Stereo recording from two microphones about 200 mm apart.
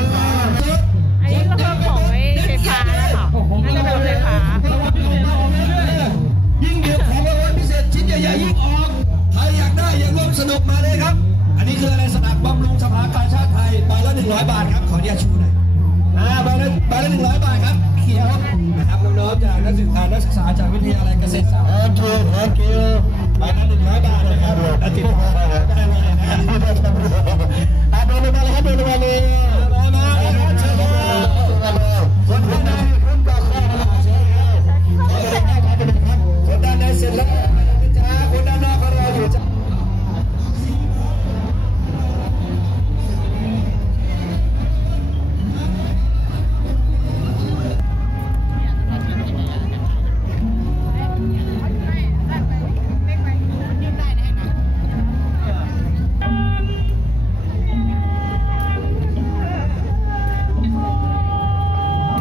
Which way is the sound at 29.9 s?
40° right (ahead or behind).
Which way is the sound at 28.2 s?
40° right (ahead or behind).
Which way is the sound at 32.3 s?
10° right (ahead or behind).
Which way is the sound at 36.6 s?
45° left (ahead or behind).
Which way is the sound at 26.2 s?
40° right (ahead or behind).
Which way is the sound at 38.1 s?
50° left (ahead or behind).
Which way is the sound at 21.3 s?
25° right (ahead or behind).